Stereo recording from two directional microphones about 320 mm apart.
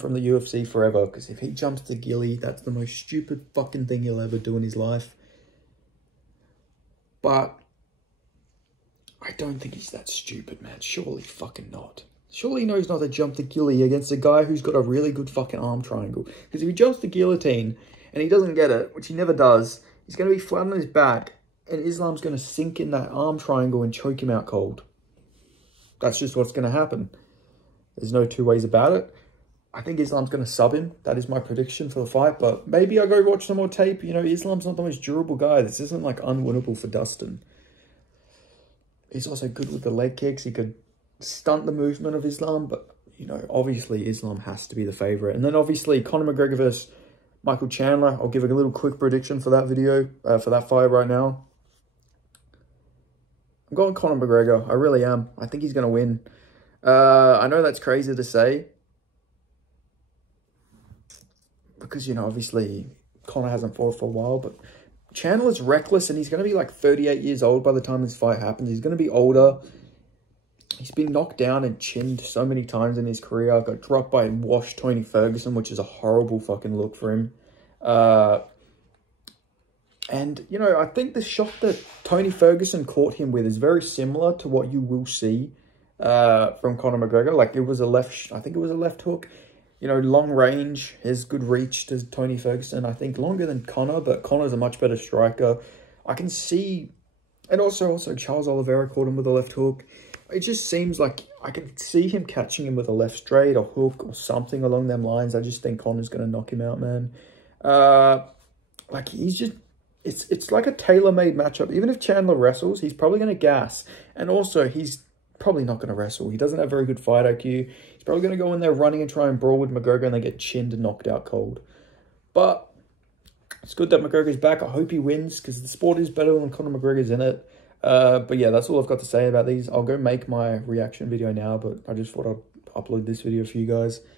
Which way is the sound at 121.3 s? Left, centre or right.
Right.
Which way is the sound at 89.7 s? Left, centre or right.
Right.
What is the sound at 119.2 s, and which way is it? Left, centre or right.
Speech, right.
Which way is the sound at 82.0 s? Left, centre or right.
Centre.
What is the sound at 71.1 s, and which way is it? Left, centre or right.
Speech, centre.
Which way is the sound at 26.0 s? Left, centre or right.
Centre.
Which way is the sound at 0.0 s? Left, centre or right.
Right.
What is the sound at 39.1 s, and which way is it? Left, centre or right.
Speech, right.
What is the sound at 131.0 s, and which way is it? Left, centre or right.
Speech, right.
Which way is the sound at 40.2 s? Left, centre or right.
Centre.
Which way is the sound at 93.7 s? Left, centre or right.
Right.